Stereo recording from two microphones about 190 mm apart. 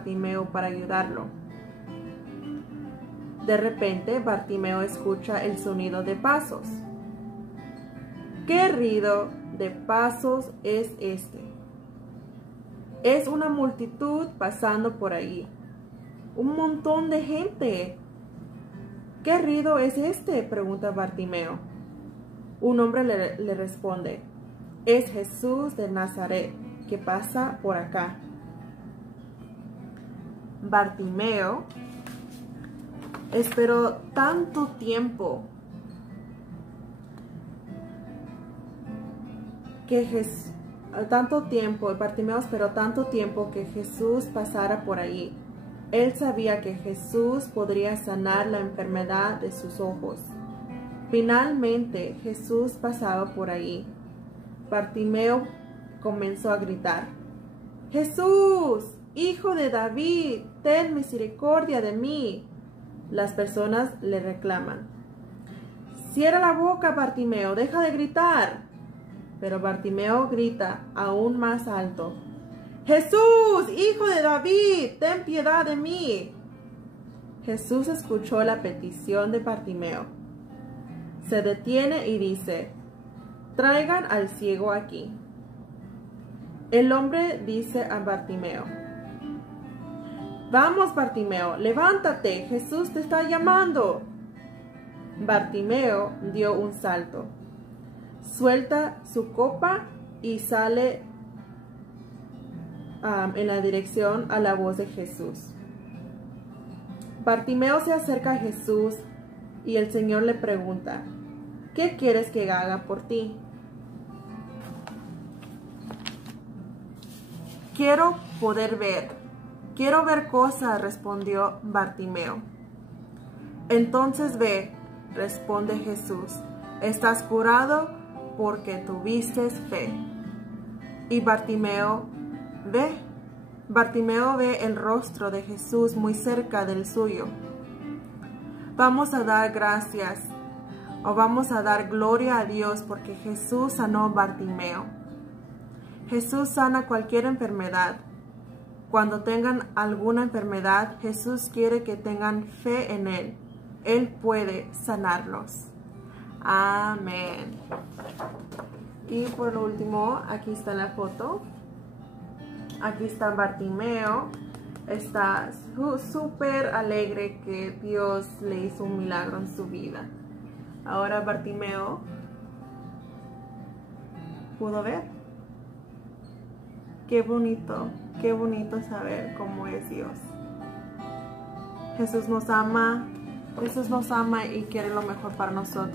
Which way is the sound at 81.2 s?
25° right (ahead or behind).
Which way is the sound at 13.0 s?
25° right (ahead or behind).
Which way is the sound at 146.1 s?
15° right (ahead or behind).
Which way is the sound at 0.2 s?
25° right (ahead or behind).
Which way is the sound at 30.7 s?
15° right (ahead or behind).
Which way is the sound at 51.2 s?
25° right (ahead or behind).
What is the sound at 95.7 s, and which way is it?
A woman's voice, 25° right (ahead or behind).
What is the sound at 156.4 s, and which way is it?
A woman's voice, 10° right (ahead or behind).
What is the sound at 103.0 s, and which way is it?
A woman's voice, 25° right (ahead or behind).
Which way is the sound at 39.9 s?
25° right (ahead or behind).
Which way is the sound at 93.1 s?
25° right (ahead or behind).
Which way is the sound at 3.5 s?
30° right (ahead or behind).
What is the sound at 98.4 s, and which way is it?
A woman's voice, 25° right (ahead or behind).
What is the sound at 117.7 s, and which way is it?
A woman's voice, 10° right (ahead or behind).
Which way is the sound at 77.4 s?
25° right (ahead or behind).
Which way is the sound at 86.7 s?
25° right (ahead or behind).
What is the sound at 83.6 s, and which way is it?
A woman's voice, 25° right (ahead or behind).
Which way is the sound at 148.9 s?
10° right (ahead or behind).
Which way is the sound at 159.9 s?
20° right (ahead or behind).